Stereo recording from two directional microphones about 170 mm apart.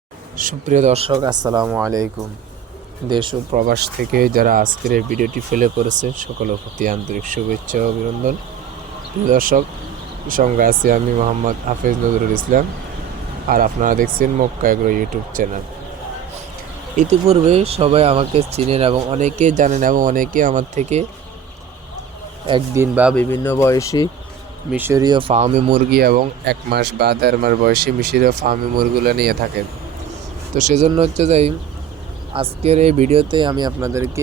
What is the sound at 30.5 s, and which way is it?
Speech, 45° right (ahead or behind).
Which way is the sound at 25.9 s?
65° right (ahead or behind).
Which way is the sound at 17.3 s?
40° right (ahead or behind).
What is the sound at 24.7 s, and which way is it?
Speech, 15° right (ahead or behind).